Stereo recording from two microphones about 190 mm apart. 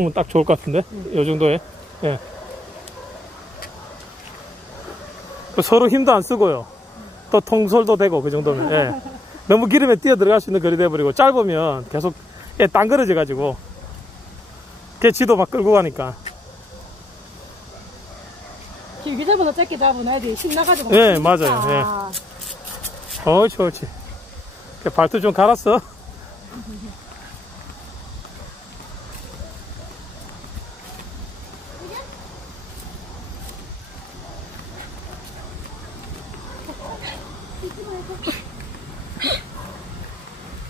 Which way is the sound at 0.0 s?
40° right (ahead or behind).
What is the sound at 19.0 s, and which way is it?
Speech, 30° right (ahead or behind).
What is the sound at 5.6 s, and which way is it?
Speech, 15° right (ahead or behind).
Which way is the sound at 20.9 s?
10° right (ahead or behind).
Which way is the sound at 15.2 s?
15° right (ahead or behind).